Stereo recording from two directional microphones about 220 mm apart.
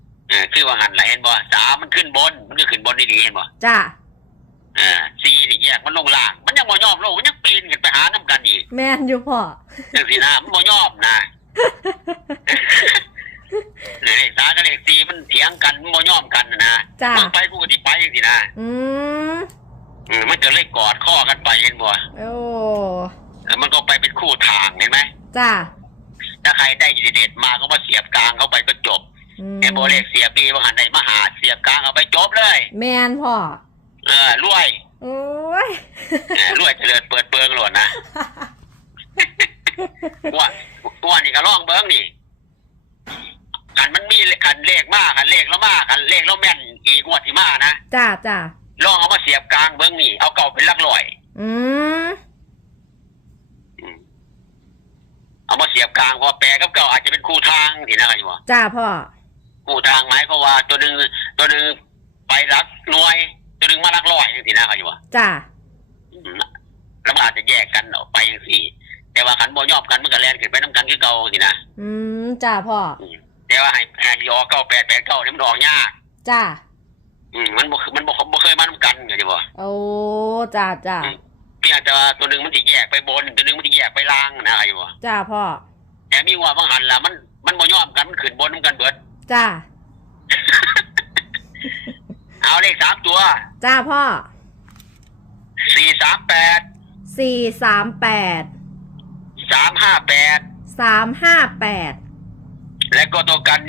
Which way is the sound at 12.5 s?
55° left (ahead or behind).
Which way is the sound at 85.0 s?
10° left (ahead or behind).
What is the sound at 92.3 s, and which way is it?
A man's voice, 55° left (ahead or behind).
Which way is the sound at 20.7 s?
55° left (ahead or behind).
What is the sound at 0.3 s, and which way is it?
Speech, 55° left (ahead or behind).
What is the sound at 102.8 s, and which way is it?
A man's voice, 55° left (ahead or behind).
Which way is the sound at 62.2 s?
55° left (ahead or behind).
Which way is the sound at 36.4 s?
55° left (ahead or behind).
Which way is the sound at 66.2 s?
55° left (ahead or behind).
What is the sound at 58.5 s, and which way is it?
Speech, 10° left (ahead or behind).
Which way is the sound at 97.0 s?
10° left (ahead or behind).